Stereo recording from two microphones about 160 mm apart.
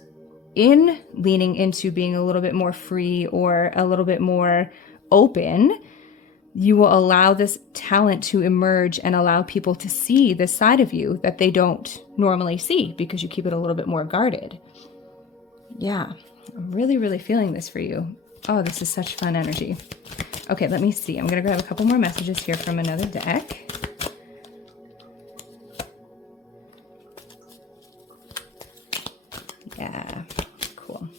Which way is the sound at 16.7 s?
50° left (ahead or behind).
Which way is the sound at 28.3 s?
25° left (ahead or behind).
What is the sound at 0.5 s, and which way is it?
Speech, 70° left (ahead or behind).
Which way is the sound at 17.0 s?
75° left (ahead or behind).